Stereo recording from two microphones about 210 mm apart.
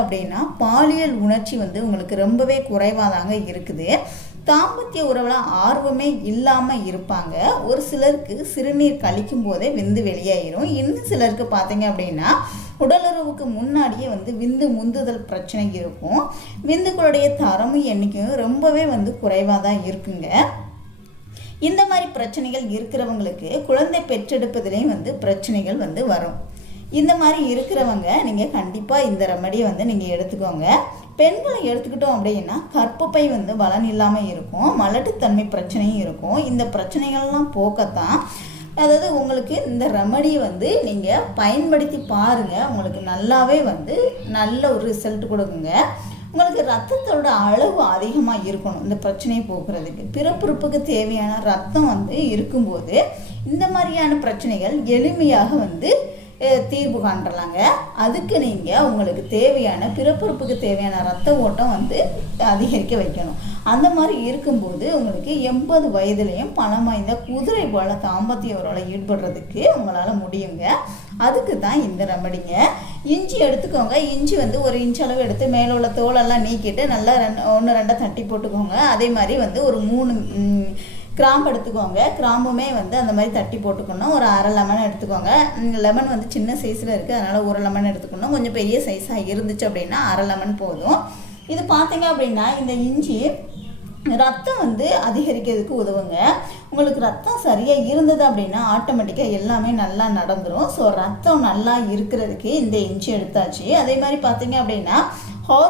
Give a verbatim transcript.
அப்படின்னா பாலியல் உணர்ச்சி வந்து உங்களுக்கு ரொம்பவே குறைவாதாங்க இருக்குது. தாம்பத்திய உறவுல ஆர்வமே இல்லாமல் இருப்பாங்க. ஒரு சிலருக்கு சிறுநீர் கழிக்கும் போதே விந்து வெளியாயிரும். இன்னும் சிலருக்கு பார்த்தீங்க அப்படின்னா உடலுறவுக்கு முன்னாடியே வந்து விந்து முந்துதல் பிரச்சனை இருக்கும். விந்துக்களுடைய தரமும் எண்ணிக்கையும் ரொம்பவே வந்து குறைவாக தான் இருக்குங்க. இந்த மாதிரி பிரச்சனைகள் இருக்கிறவங்களுக்கு குழந்தை பெற்றெடுப்பதிலையும் வந்து பிரச்சனைகள் வந்து வரும். இந்த மாதிரி இருக்கிறவங்க நீங்கள் கண்டிப்பாக இந்த ரெமடியை வந்து நீங்கள் எடுத்துக்கோங்க. பெண்களை எடுத்துக்கிட்டோம் அப்படின்னா கர்ப்பப்பை வந்து பலன் இல்லாமல் இருக்கும், மலட்டுத்தன்மை பிரச்சனையும் இருக்கும். இந்த பிரச்சனைகள்லாம் போக்கத்தான் அதாவது உங்களுக்கு இந்த ரெமடியை வந்து நீங்கள் பயன்படுத்தி பாருங்கள். உங்களுக்கு நல்லாவே வந்து நல்ல ஒரு ரிசல்ட் கொடுக்குங்க. உங்களுக்கு ரத்தத்தோட அளவு அதிகமாக இருக்கணும் இந்த பிரச்சனையை போக்குறதுக்கு. பிறப்புறுப்புக்கு தேவையான ரத்தம் வந்து இருக்கும்போது இந்த மாதிரியான பிரச்சனைகள் எளிமையாக வந்து தீர்வு காண்றலாங்க. அதுக்கு நீங்கள் உங்களுக்கு தேவையான பிறப்புறுப்புக்கு தேவையான ரத்த ஓட்டம் வந்து அதிகரிக்க வைக்கணும். அந்த மாதிரி இருக்கும்போது உங்களுக்கு எண்பது வயதுலேயும் பணம் வாய்ந்த குதிரை போல தாம்பத்திய உறவில் ஈடுபடுறதுக்கு உங்களால் முடியுங்க. அதுக்கு தான் இந்த ரெமடிங்க. இஞ்சி எடுத்துக்கோங்க. இஞ்சி வந்து ஒரு இன்ச் அளவு எடுத்து மேலே உள்ள தோலெல்லாம் நீக்கிட்டு நல்லா ரெண்டு ஒன்று ரெண்டாக தட்டி போட்டுக்கோங்க. அதே மாதிரி வந்து ஒரு மூணு கிராம்பு எடுத்துக்கோங்க. கிராம்புமே வந்து அந்த மாதிரி தட்டி போட்டுக்கணும். ஒரு அரை லெமன் எடுத்துக்கோங்க. லெமன் வந்து சின்ன சைஸில் இருக்குது, அதனால் ஒரு லெமன் எடுத்துக்கணும். கொஞ்சம் பெரிய சைஸாக இருந்துச்சு அப்படின்னா அரை லெமன் போதும். இது பார்த்தீங்க அப்படின்னா இந்த இஞ்சி ரத்தம் வந்து அதிகரிக்கிறதுக்கு உதவுங்க. உங்களுக்கு ரத்தம் சரியாக இருந்தது அப்படின்னா ஆட்டோமேட்டிக்காக எல்லாமே நல்லா நடந்துடும். ஸோ ரத்தம் நல்லா இருக்கிறதுக்கு இந்த இஞ்சி எடுத்தாச்சு. அதே மாதிரி பார்த்தீங்க அப்படின்னா ஹார்மோன்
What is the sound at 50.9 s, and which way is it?
A woman's voice, 60° left (ahead or behind).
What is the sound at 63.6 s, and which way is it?
A woman's voice, 55° left (ahead or behind).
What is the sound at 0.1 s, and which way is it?
A woman's voice, 60° left (ahead or behind).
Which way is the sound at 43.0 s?
55° left (ahead or behind).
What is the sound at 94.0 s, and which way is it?
A woman's voice, 55° left (ahead or behind).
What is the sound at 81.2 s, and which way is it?
A woman's voice, 55° left (ahead or behind).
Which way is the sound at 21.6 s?
60° left (ahead or behind).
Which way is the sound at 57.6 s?
55° left (ahead or behind).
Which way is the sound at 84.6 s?
60° left (ahead or behind).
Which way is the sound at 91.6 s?
55° left (ahead or behind).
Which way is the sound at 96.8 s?
55° left (ahead or behind).